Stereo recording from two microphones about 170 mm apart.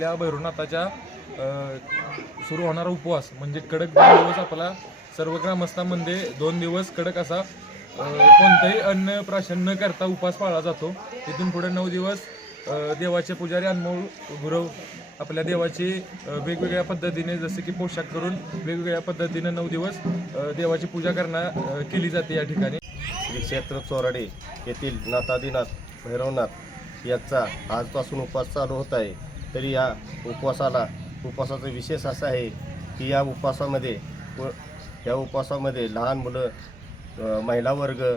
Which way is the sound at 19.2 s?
20° left (ahead or behind).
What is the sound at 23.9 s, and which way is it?
Speech, 20° left (ahead or behind).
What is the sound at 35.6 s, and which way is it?
Speech, 20° left (ahead or behind).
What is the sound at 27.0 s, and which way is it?
Speech, 20° left (ahead or behind).